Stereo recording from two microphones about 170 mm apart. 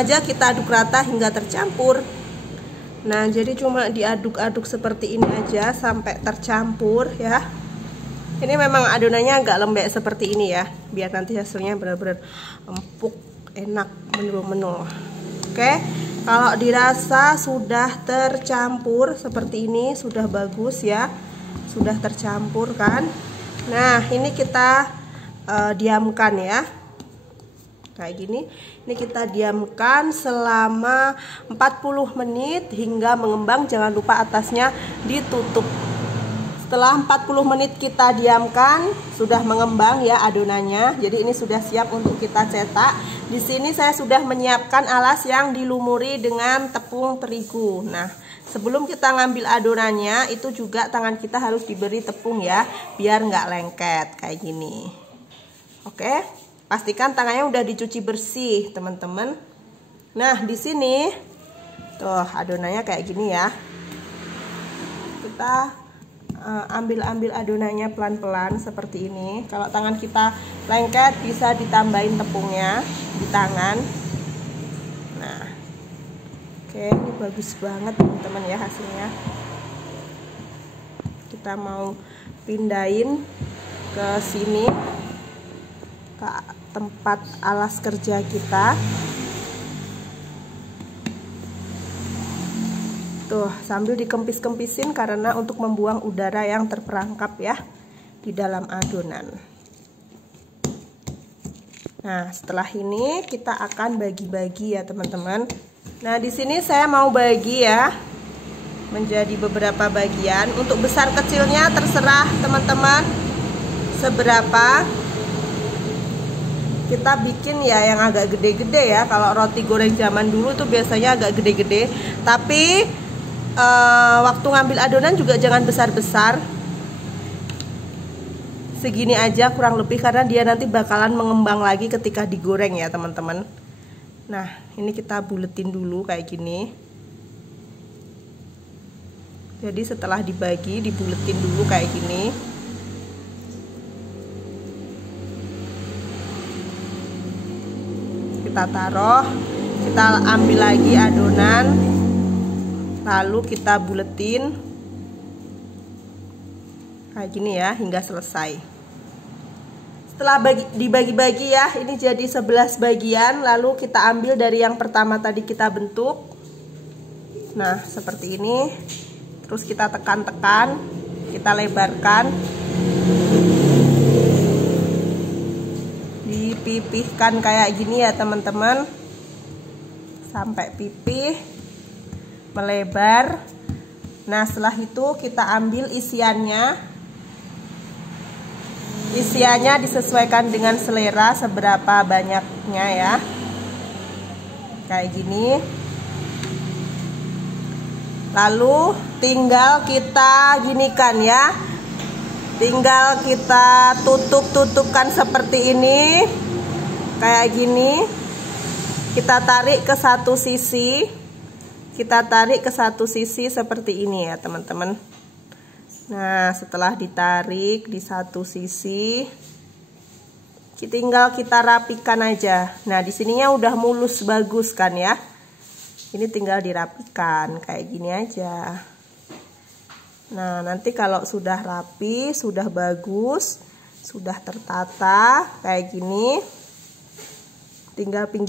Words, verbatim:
Aja kita aduk rata hingga tercampur. Nah, jadi cuma diaduk-aduk seperti ini aja sampai tercampur ya. Ini memang adonannya agak lembek seperti ini ya, biar nanti hasilnya benar-benar empuk, enak, menul-menul. Oke, kalau dirasa sudah tercampur seperti ini, sudah bagus ya, sudah tercampur kan. Nah, ini kita uh, diamkan ya, kayak gini. Ini kita diamkan selama empat puluh menit hingga mengembang. Jangan lupa atasnya ditutup. Setelah empat puluh menit kita diamkan, sudah mengembang ya adonannya. Jadi ini sudah siap untuk kita cetak. Di sini saya sudah menyiapkan alas yang dilumuri dengan tepung terigu. Nah, sebelum kita ngambil adonannya, itu juga tangan kita harus diberi tepung ya, biar nggak lengket kayak gini. Oke, pastikan tangannya udah dicuci bersih, teman-teman. Nah, di sini tuh adonannya kayak gini ya. Kita ambil-ambil adonannya pelan-pelan seperti ini. Kalau tangan kita lengket, bisa ditambahin tepungnya di tangan. Nah, oke, ini bagus banget teman-teman ya hasilnya. Kita mau pindahin ke sini, ke tempat alas kerja kita. Tuh, sambil dikempis-kempisin karena untuk membuang udara yang terperangkap ya di dalam adonan. Nah, setelah ini kita akan bagi-bagi ya teman-teman. Nah, di sini saya mau bagi ya menjadi beberapa bagian. Untuk besar kecilnya terserah teman-teman seberapa. Kita bikin ya yang agak gede-gede ya. Kalau roti goreng zaman dulu tuh biasanya agak gede-gede. Tapi Uh, waktu ngambil adonan juga jangan besar-besar, segini aja kurang lebih, karena dia nanti bakalan mengembang lagi ketika digoreng ya teman-teman. Nah, ini kita buletin dulu kayak gini. Jadi setelah dibagi, dibuletin dulu kayak gini. Kita taruh, kita ambil lagi adonan, lalu kita buletin kayak gini ya hingga selesai. Setelah dibagi-bagi ya, ini jadi sebelas bagian. Lalu kita ambil dari yang pertama tadi kita bentuk. Nah, seperti ini. Terus kita tekan-tekan, kita lebarkan, dipipihkan kayak gini ya teman-teman, sampai pipih, melebar. Nah, setelah itu kita ambil isiannya. Isiannya disesuaikan dengan selera seberapa banyaknya ya. Kayak gini. Lalu tinggal kita ginikan ya. Tinggal kita tutup-tutupkan seperti ini. Kayak gini. Kita tarik ke satu sisi. Kita tarik ke satu sisi seperti ini ya teman-teman. Nah, setelah ditarik di satu sisi, tinggal kita rapikan aja. Nah, di sininya udah mulus bagus kan ya. Ini tinggal dirapikan kayak gini aja. Nah, nanti kalau sudah rapi, sudah bagus, sudah tertata kayak gini, tinggal pinggir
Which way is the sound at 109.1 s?
5° left (ahead or behind).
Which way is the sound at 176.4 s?
10° left (ahead or behind).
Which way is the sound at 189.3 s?
10° left (ahead or behind).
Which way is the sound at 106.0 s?
15° left (ahead or behind).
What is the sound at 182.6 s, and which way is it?
A woman's voice, 10° left (ahead or behind).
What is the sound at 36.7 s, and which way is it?
A woman's voice, 25° left (ahead or behind).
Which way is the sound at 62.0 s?
20° left (ahead or behind).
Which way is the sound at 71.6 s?
15° left (ahead or behind).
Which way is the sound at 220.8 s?
15° left (ahead or behind).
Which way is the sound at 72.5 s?
5° left (ahead or behind).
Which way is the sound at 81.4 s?
Centre (ahead or behind).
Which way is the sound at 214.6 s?
10° left (ahead or behind).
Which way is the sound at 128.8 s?
5° left (ahead or behind).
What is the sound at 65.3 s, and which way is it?
A woman's voice, 20° left (ahead or behind).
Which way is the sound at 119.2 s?
10° left (ahead or behind).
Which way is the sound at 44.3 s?
5° left (ahead or behind).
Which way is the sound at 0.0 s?
Centre (ahead or behind).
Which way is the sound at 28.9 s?
15° right (ahead or behind).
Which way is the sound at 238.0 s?
20° left (ahead or behind).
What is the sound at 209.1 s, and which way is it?
A woman's voice, 15° left (ahead or behind).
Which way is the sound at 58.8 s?
25° right (ahead or behind).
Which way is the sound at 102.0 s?
Centre (ahead or behind).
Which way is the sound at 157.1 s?
5° left (ahead or behind).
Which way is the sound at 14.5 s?
5° right (ahead or behind).